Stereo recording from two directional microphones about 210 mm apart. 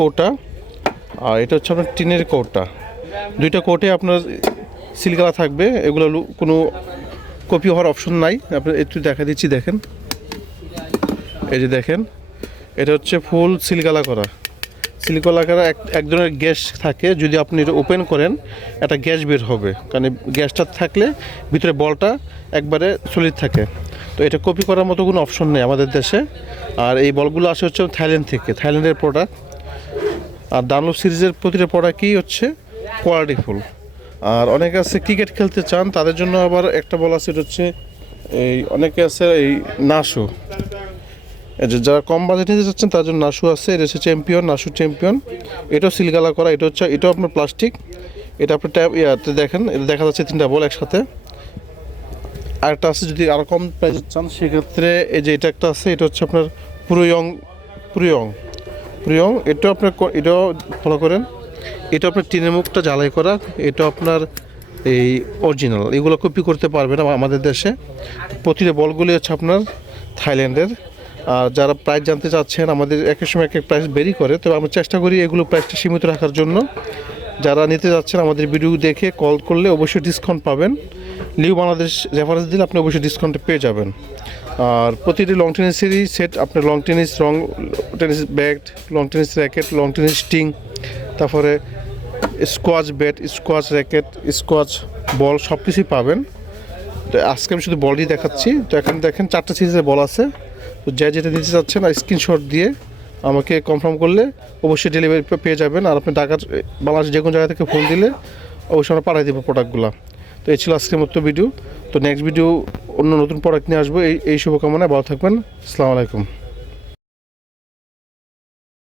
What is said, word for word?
কোটা আর এটা হচ্ছে আপনার টিনের কোটটা। দুইটা কোটে আপনার সিল করা থাকবে, এগুলো কোনো কপি হওয়ার অপশন নাই। আপনার একটু দেখা দিচ্ছি, দেখেন এই যে দেখেন, এটা হচ্ছে ফুল সিলগালা করা। সিলগালা করা এক এক ধরনের গ্যাস থাকে, যদি আপনি এটা ওপেন করেন একটা গ্যাস বের হবে, কারণ গ্যাসটা থাকলে ভিতরে বলটা একবারে সলিড থাকে। তো এটা কপি করার মতো কোনো অপশন নেই আমাদের দেশে। আর এই বলগুলো আসে হচ্ছে থাইল্যান্ড থেকে, থাইল্যান্ডের প্রোডাক্ট। আর ডানলপ সিরিজের প্রতিটা প্রোডাক্টই হচ্ছে কোয়ালিটিফুল। আর অনেকে আছে ক্রিকেট খেলতে চান, তাদের জন্য আবার একটা বল আছে, এটা হচ্ছে এই অনেকে আছে এই নাসু, যে যারা কম বাজেটে নিতে চাচ্ছেন তার জন্য নাসু আছে। এটা হচ্ছে চ্যাম্পিয়ন, নাসু চ্যাম্পিয়ন। এটাও সিলগালা করা, এটা হচ্ছে এটাও আপনার প্লাস্টিক। এটা আপনার ট্যাপ ইয়াতে দেখেন, এটা দেখা যাচ্ছে তিনটা বল একসাথে। আরেকটা আছে যদি আরও কম প্রাইসে চান সেক্ষেত্রে এই যে এটা একটা আছে, এটা হচ্ছে আপনার পুরোয়ং পুরোয়ং পুরোয়ং এটাও আপনার এটাও ফলো করেন। এটা আপনার টিনের মুখটা জ্বালাই করা, এটা আপনার এই অরিজিনাল। এগুলো কপি করতে পারবে না আমাদের দেশে। প্রতিটা বলগুলি হচ্ছে আপনার থাইল্যান্ডের। আর যারা প্রাইস জানতে চাচ্ছেন, আমাদের এক এক সময় এক এক প্রাইস বেরি করে, তবে আমরা চেষ্টা করি এগুলো প্রাইসটা সীমিত রাখার জন্য। যারা নিতে যাচ্ছেন আমাদের ভিডিও দেখে কল করলে অবশ্যই ডিসকাউন্ট পাবেন। লিউ বাংলাদেশ রেফারেন্স দিলে আপনি অবশ্যই ডিসকাউন্ট পেয়ে যাবেন। আর প্রতিটি লং টেনিসেরই সেট, আপনার লং টেনিস রং tennis bat, long tennis racket, long tennis sting, তারপরে squash bat, squash racket, squash বল সব কিছুই পাবেন। তো আজকে আমি শুধু বলই দেখাচ্ছি। তো এখন দেখেন চারটা সিরিজের বল আছে। তো যা যেটা দিতে চাচ্ছেন আর স্ক্রিনশট দিয়ে আমাকে কনফার্ম করলে অবশ্যই ডেলিভারি পেয়ে যাবেন। আর আপনি ঢাকার বাংলাদেশের যে কোনো জায়গা থেকে ফোন দিলে অবশ্যই আমরা পাঠিয়ে দেবো প্রোডাক্টগুলো। তো এই ছিল আজকের মতো ভিডিও। তো নেক্সট ভিডিও অন্য নতুন প্রোডাক্ট নিয়ে আসবো। এই এই শুভকামনায় ভালো থাকবেন। আসসালামু আলাইকুম।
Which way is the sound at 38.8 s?
5° right (ahead or behind).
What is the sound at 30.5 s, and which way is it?
Speech, centre (ahead or behind).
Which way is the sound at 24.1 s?
5° left (ahead or behind).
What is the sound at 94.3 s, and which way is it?
Speech, 20° left (ahead or behind).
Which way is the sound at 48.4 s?
5° left (ahead or behind).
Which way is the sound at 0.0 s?
5° left (ahead or behind).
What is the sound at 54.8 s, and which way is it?
Speech, 5° right (ahead or behind).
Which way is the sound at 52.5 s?
5° left (ahead or behind).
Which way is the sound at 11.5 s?
Centre (ahead or behind).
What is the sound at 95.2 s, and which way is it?
Speech, 5° left (ahead or behind).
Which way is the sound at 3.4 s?
Centre (ahead or behind).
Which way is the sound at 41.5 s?
5° left (ahead or behind).